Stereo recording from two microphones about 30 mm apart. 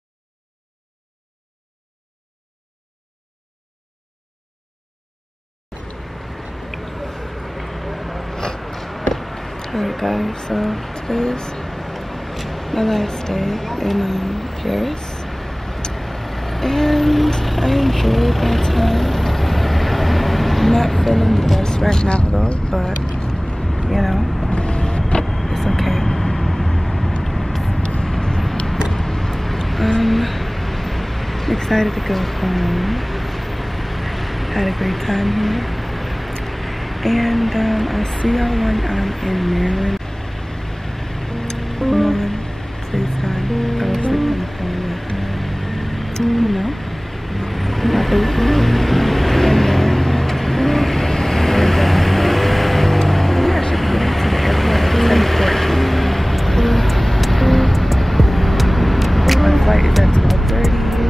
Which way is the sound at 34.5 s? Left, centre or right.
Centre.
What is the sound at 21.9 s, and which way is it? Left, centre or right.
Speech, left.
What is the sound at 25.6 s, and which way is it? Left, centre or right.
Vehicle, centre.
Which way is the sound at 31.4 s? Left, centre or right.
Centre.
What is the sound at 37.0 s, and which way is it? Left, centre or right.
Speech, centre.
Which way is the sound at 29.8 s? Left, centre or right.
Centre.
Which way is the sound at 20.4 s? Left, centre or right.
Centre.